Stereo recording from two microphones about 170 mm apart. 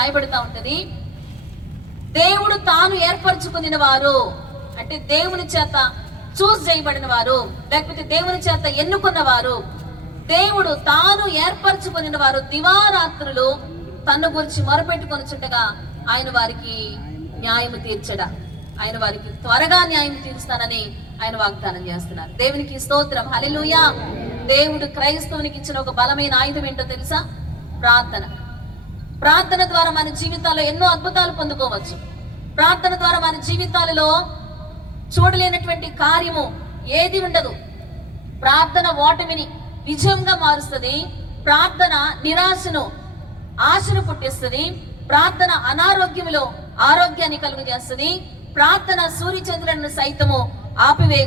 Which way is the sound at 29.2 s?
20° right (ahead or behind).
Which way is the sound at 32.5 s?
25° right (ahead or behind).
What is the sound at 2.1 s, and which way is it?
A woman's voice, 20° right (ahead or behind).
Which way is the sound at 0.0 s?
20° right (ahead or behind).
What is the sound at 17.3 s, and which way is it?
A woman's voice, 25° right (ahead or behind).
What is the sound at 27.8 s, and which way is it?
A woman's voice, 20° right (ahead or behind).